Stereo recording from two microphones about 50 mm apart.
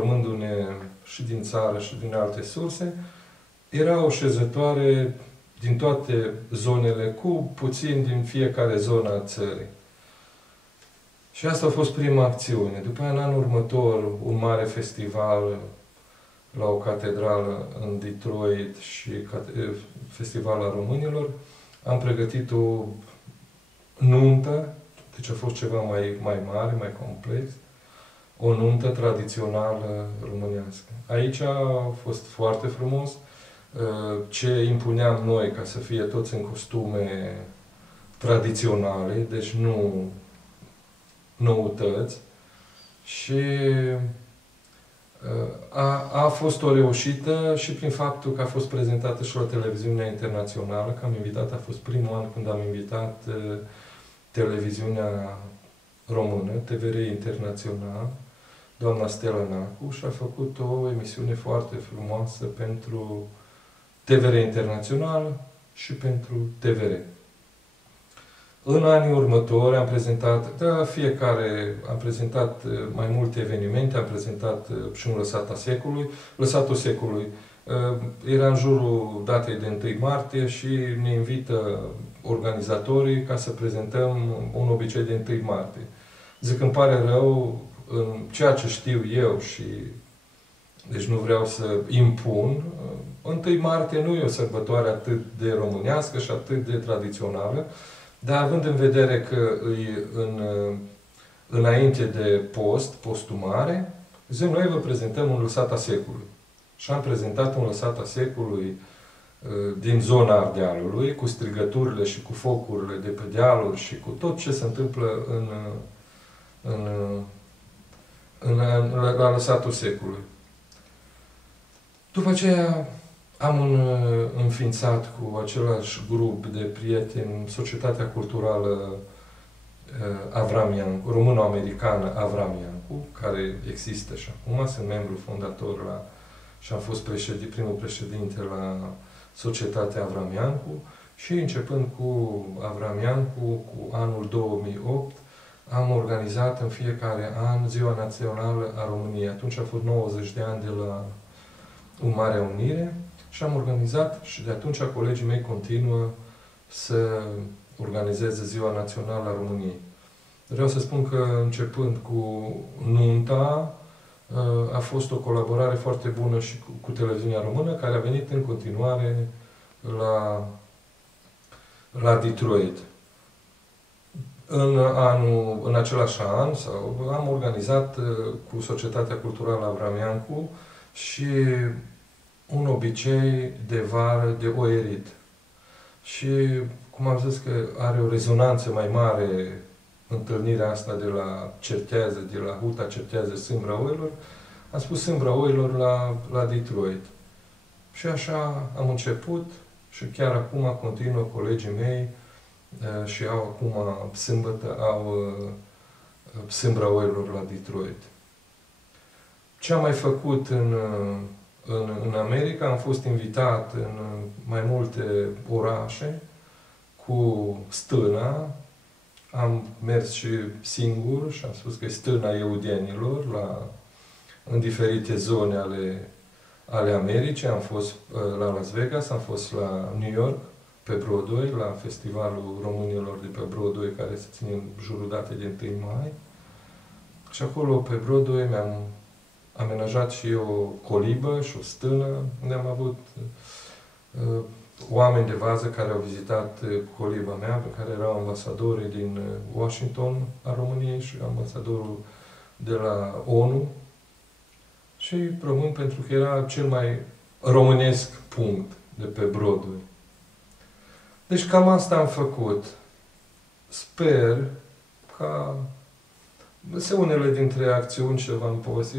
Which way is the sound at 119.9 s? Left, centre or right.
Centre.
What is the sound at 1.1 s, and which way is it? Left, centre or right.
Speech, centre.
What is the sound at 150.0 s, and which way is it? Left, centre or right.
Speech, centre.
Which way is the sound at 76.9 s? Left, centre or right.
Centre.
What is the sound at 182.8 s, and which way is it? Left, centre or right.
Speech, centre.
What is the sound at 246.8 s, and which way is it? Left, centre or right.
Speech, centre.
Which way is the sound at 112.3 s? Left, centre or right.
Centre.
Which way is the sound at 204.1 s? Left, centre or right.
Centre.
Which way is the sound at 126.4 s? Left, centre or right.
Centre.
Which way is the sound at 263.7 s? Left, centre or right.
Centre.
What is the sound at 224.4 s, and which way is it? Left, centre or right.
Speech, centre.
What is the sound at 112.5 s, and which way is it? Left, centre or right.
A man's voice, centre.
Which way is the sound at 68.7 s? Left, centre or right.
Centre.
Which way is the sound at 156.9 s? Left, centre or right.
Centre.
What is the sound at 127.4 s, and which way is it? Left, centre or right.
A man's voice, centre.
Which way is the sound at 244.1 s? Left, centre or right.
Centre.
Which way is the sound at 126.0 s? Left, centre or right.
Centre.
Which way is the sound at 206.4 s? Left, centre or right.
Centre.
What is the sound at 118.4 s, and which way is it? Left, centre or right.
A man's voice, centre.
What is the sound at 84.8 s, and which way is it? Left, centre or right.
Speech, centre.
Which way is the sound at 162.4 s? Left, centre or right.
Centre.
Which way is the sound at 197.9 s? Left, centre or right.
Centre.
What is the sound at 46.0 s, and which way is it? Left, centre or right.
Speech, centre.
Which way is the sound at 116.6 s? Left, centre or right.
Centre.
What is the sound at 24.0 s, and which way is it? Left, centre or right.
Speech, centre.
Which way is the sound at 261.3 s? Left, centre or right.
Centre.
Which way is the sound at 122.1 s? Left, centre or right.
Centre.